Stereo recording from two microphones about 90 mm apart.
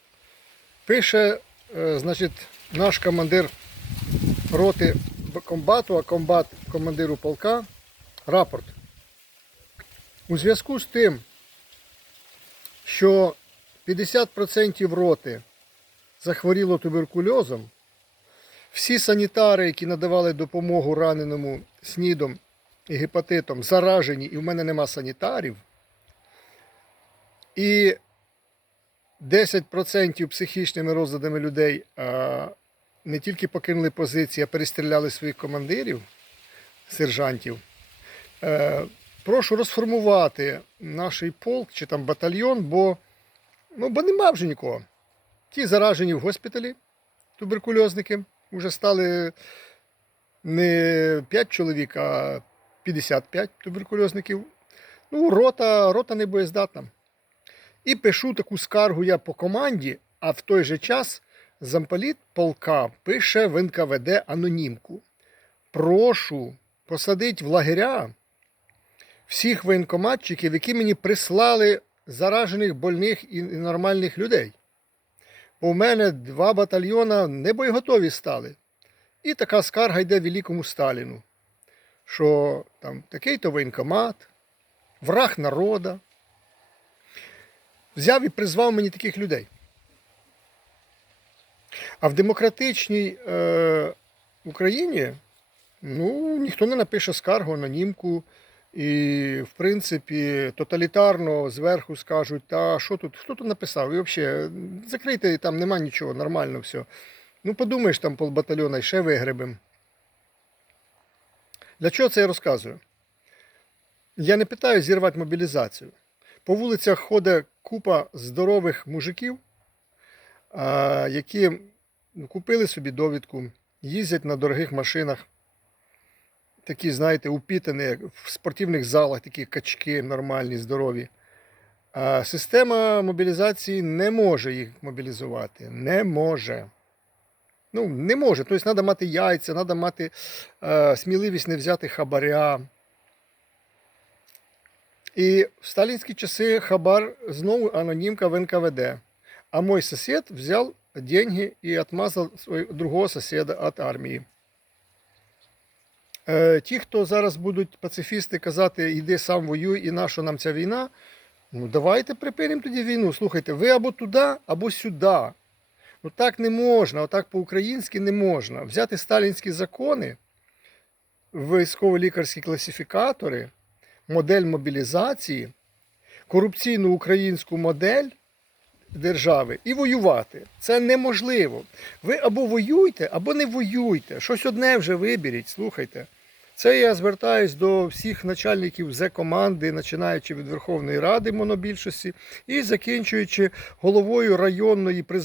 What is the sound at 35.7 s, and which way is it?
Speech, 50° left (ahead or behind).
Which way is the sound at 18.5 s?
55° left (ahead or behind).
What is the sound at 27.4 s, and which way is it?
Speech, 50° left (ahead or behind).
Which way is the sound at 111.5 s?
45° left (ahead or behind).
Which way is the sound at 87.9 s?
50° left (ahead or behind).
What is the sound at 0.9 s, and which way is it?
Speech, 50° left (ahead or behind).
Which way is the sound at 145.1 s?
45° left (ahead or behind).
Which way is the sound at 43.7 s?
50° left (ahead or behind).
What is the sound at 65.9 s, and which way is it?
Speech, 50° left (ahead or behind).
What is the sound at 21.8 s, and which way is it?
Speech, 55° left (ahead or behind).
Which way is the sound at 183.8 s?
30° left (ahead or behind).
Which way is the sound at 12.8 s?
55° left (ahead or behind).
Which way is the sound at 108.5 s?
50° left (ahead or behind).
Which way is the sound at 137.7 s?
45° left (ahead or behind).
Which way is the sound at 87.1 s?
45° left (ahead or behind).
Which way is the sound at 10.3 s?
50° left (ahead or behind).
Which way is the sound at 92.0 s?
45° left (ahead or behind).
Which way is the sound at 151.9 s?
50° left (ahead or behind).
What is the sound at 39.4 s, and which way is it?
Speech, 55° left (ahead or behind).